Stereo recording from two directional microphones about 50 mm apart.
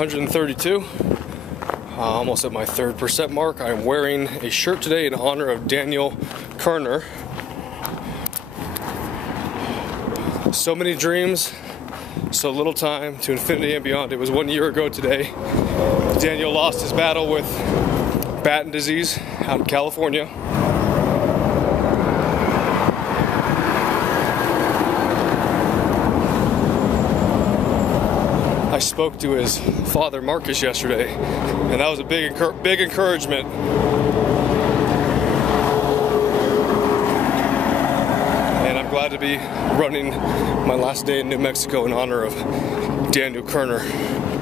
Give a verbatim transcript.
one thirty-two, uh, almost at my third percent mark. I'm wearing a shirt today in honor of Daniel Kerner. So many dreams, so little time, to infinity and beyond. It was one year ago today. Daniel lost his battle with Batten disease out in California. I spoke to his father Marcus yesterday, and that was a big, big encouragement. And I'm glad to be running my last day in New Mexico in honor of Daniel Kerner.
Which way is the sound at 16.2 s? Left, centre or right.
Centre.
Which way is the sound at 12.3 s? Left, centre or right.
Centre.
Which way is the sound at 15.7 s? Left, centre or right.
Right.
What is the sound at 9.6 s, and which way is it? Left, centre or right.
Vehicle, centre.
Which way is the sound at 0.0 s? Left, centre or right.
Centre.